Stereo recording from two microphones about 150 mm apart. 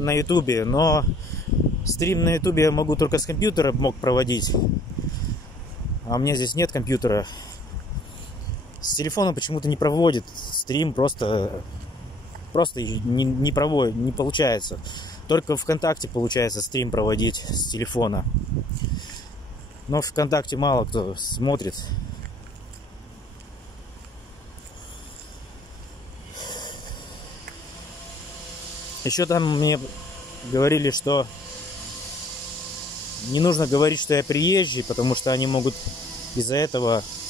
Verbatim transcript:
на ютубе, но стрим на ютубе я могу только с компьютера мог проводить, а у меня здесь нет компьютера. С телефона почему-то не проводит стрим, просто просто не, не проводит, не получается. Только ВКонтакте получается стрим проводить с телефона, но ВКонтакте мало кто смотрит. Еще там мне говорили, что не нужно говорить, что я приезжий, потому что они могут из-за этого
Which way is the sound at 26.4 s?
30° left (ahead or behind).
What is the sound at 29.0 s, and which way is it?
Speech, 25° left (ahead or behind).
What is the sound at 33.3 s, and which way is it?
Speech, 30° left (ahead or behind).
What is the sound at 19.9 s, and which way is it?
Speech, 25° left (ahead or behind).